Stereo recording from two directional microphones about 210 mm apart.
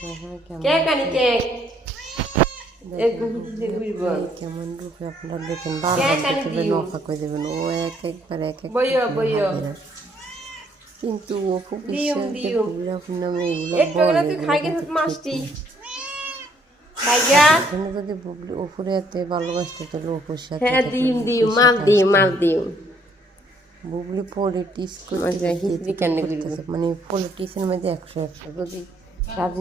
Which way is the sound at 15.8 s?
5° right (ahead or behind).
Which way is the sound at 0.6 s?
Centre (ahead or behind).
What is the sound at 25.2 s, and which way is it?
A woman's voice, 5° left (ahead or behind).